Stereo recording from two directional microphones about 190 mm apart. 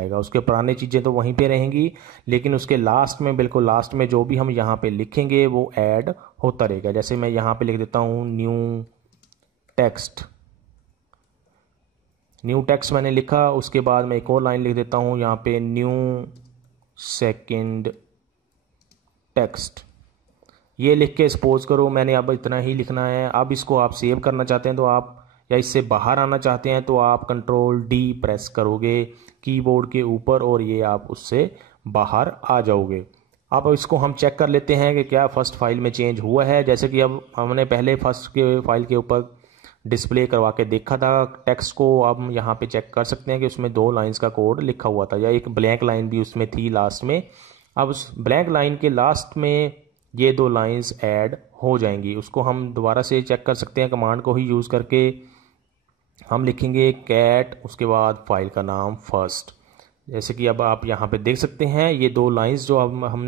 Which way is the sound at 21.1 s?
55° right (ahead or behind).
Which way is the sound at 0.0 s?
45° right (ahead or behind).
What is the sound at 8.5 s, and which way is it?
Speech, 25° right (ahead or behind).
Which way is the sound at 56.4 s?
50° right (ahead or behind).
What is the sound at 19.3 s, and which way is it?
Speech, 50° right (ahead or behind).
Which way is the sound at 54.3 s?
45° right (ahead or behind).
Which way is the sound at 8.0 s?
40° right (ahead or behind).